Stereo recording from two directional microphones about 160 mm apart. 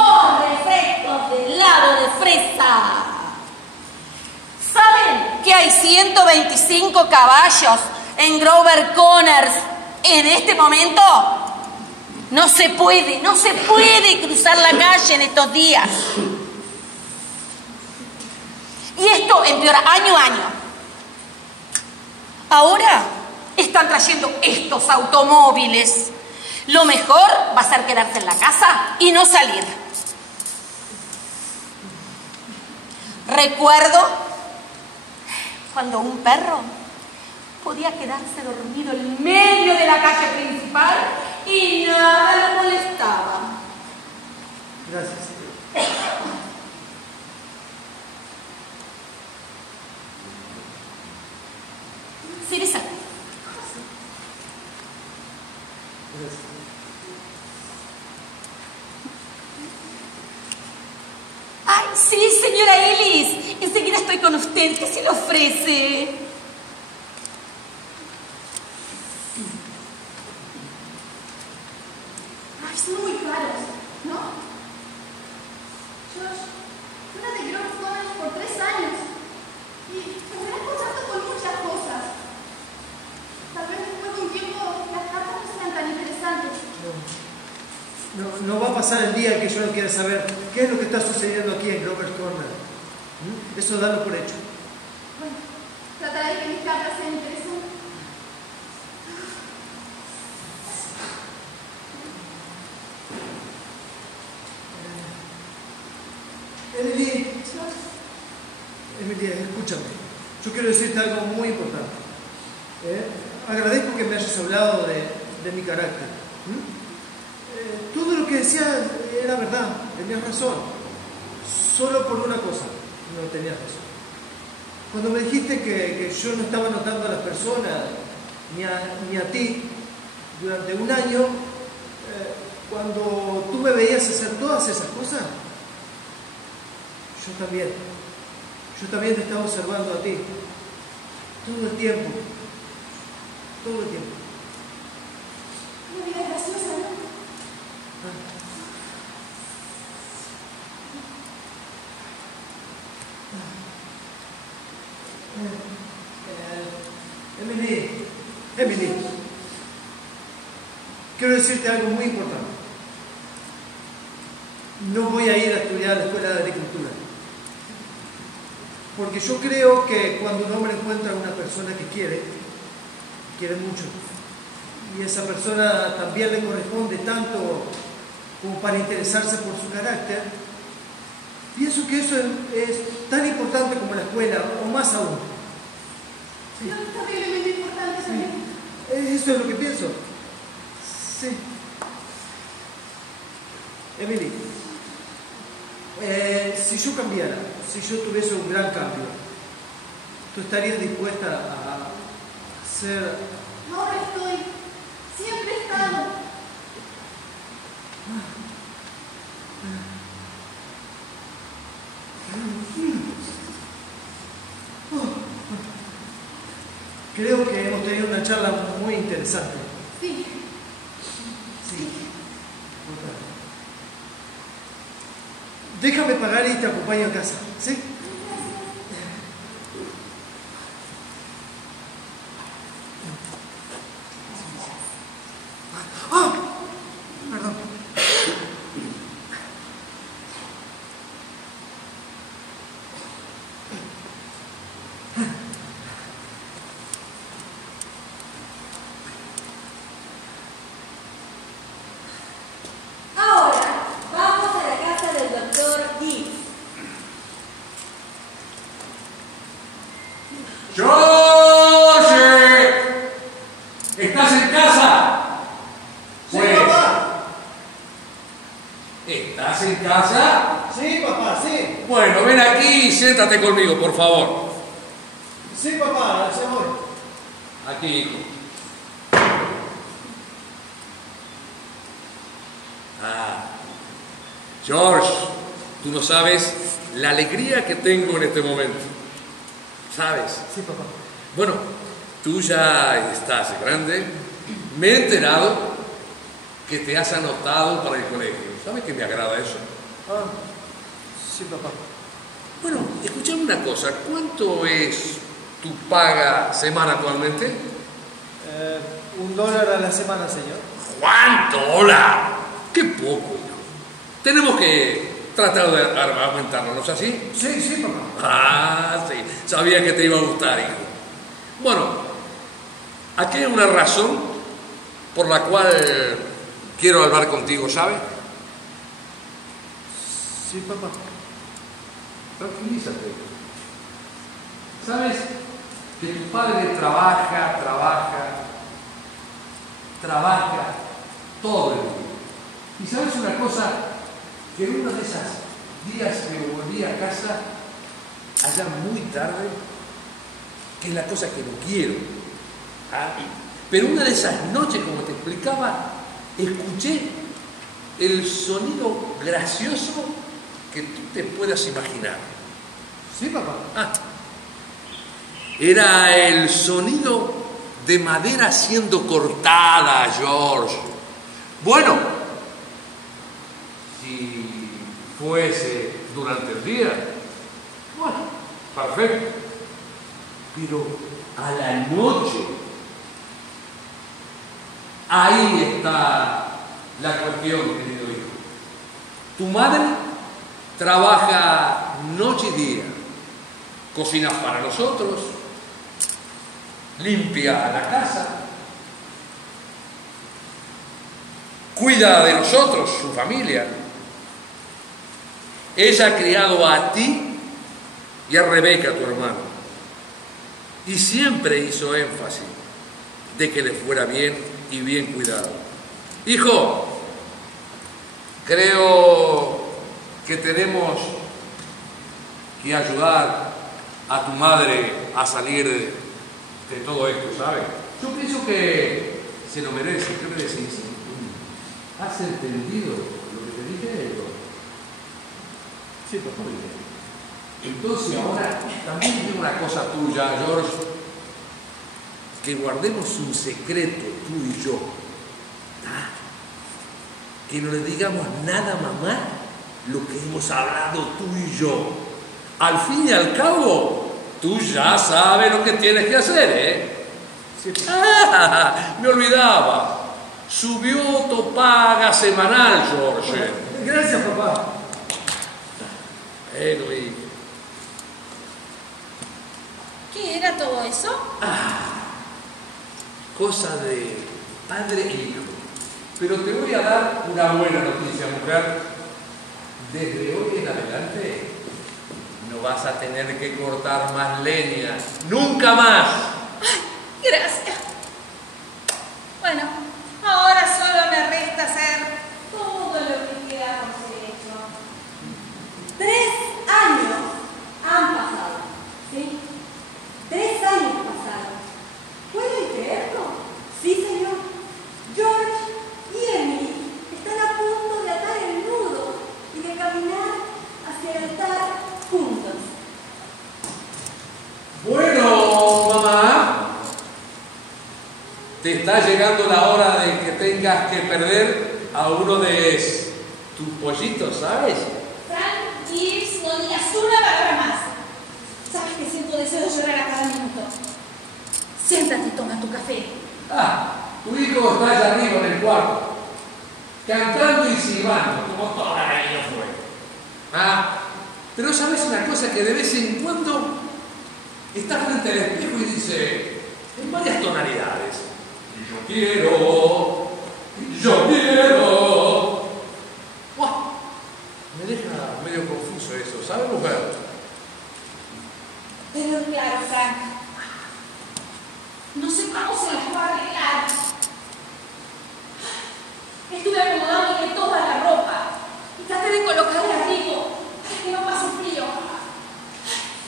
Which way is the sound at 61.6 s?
15° right (ahead or behind).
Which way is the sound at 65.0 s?
20° right (ahead or behind).